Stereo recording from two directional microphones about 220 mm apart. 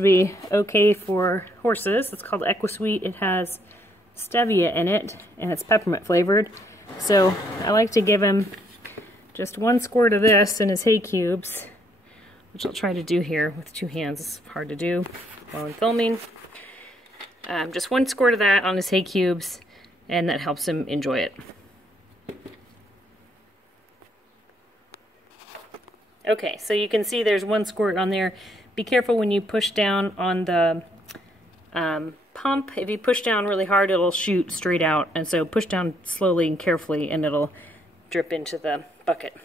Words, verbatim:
be okay for horses. It's called EquiSweet. It has stevia in it, and it's peppermint flavored. So I like to give him just one squirt of this in his hay cubes, which I'll try to do here with two hands. It's hard to do while I'm filming. Um, just one squirt of that on his hay cubes, and that helps him enjoy it. Okay, so you can see there's one squirt on there. Be careful when you push down on the um, pump. If you push down really hard, it'll shoot straight out. And so push down slowly and carefully, and it'll drip into the bucket.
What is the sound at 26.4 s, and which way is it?
Speech, centre (ahead or behind).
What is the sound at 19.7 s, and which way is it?
Speech, centre (ahead or behind).